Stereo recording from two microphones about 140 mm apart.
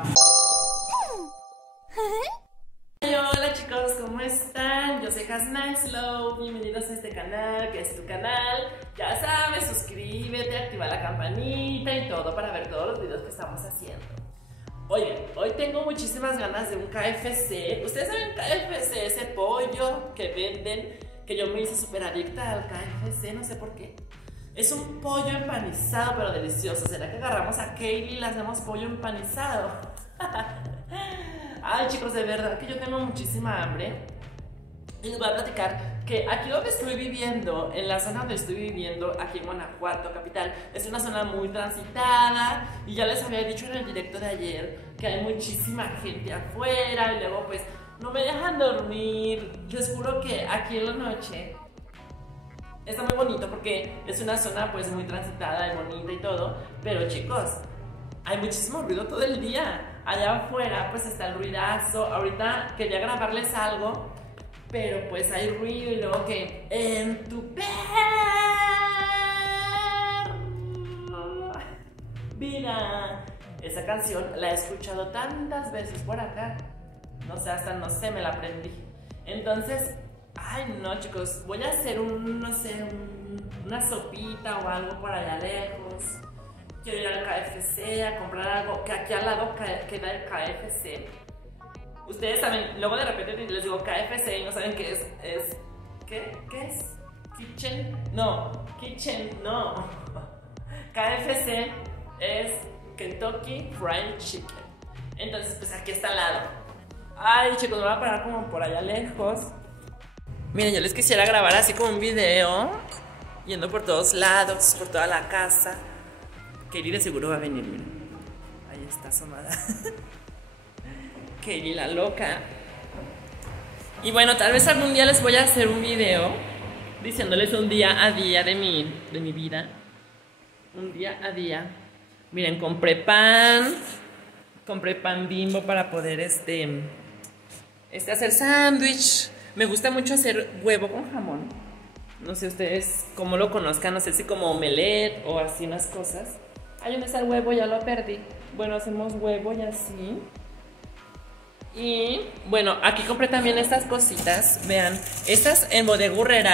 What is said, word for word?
Hola chicos, ¿cómo están? Yo soy Jasmine Slow, bienvenidos a este canal, que es tu canal. Ya sabes, suscríbete, activa la campanita y todo para ver todos los videos que estamos haciendo. Oigan, hoy tengo muchísimas ganas de un K F C. Ustedes saben K F C, ese pollo que venden, que yo me hice súper adicta al K F C, no sé por qué. Es un pollo empanizado, pero delicioso. ¿Será que agarramos a Kaylee y le hacemos pollo empanizado? Ay chicos, de verdad que yo tengo muchísima hambre. Y les voy a platicar que aquí donde estoy viviendo, en la zona donde estoy viviendo, aquí en Guanajuato, capital, es una zona muy transitada. Y ya les había dicho en el directo de ayer que hay muchísima gente afuera. Y luego pues no me dejan dormir. Les juro que aquí en la noche está muy bonito porque es una zona pues muy transitada y bonita y todo. Pero chicos, hay muchísimo ruido todo el día. Allá afuera pues está el ruidazo. Ahorita quería grabarles algo, pero pues hay ruido y luego que en tu perra vida. Esa canción la he escuchado tantas veces por acá. No sé, hasta no sé, me la aprendí. Entonces, ay no chicos, voy a hacer un, no sé, un, una sopita o algo por allá lejos. Quiero ir al K F C a comprar algo, que aquí al lado queda el K F C. Ustedes saben, luego de repente les digo K F C y no saben qué es, es, ¿qué? ¿Qué es? Kitchen, no, Kitchen, no. K F C es Kentucky Fried Chicken. Entonces pues aquí está al lado. Ay chicos, me voy a parar como por allá lejos. Miren, yo les quisiera grabar así como un video, yendo por todos lados, por toda la casa. Kaylee de seguro va a venir, miren. Ahí está asomada. Kaylee la loca. Y bueno, tal vez algún día les voy a hacer un video diciéndoles un día a día de mi, de mi vida. Un día a día. Miren, compré pan. Compré pan Bimbo para poder este, este hacer sándwich. Me gusta mucho hacer huevo con jamón. No sé ustedes cómo lo conozcan. No sé si como omelette o así unas cosas. Ay, ¿dónde está el huevo? Ya lo perdí. Bueno, hacemos huevo y así. Y bueno, aquí compré también estas cositas. Vean, estas en Bodega Aurrera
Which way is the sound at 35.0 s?
Centre (ahead or behind).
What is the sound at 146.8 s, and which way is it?
Speech, 5° left (ahead or behind).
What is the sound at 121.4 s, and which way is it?
Speech, 5° right (ahead or behind).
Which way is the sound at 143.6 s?
5° right (ahead or behind).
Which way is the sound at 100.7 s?
15° left (ahead or behind).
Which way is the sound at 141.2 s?
15° left (ahead or behind).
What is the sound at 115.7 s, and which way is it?
Speech, 15° right (ahead or behind).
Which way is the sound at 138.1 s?
20° left (ahead or behind).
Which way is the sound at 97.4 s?
10° left (ahead or behind).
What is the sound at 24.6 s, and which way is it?
A woman's voice, centre (ahead or behind).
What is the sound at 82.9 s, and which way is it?
Music, centre (ahead or behind).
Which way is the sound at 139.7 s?
15° left (ahead or behind).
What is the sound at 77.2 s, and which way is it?
A woman's voice, 5° left (ahead or behind).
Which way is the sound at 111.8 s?
Centre (ahead or behind).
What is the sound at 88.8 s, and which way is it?
A woman's voice, 10° left (ahead or behind).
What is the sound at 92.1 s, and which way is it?
A woman's voice, 5° left (ahead or behind).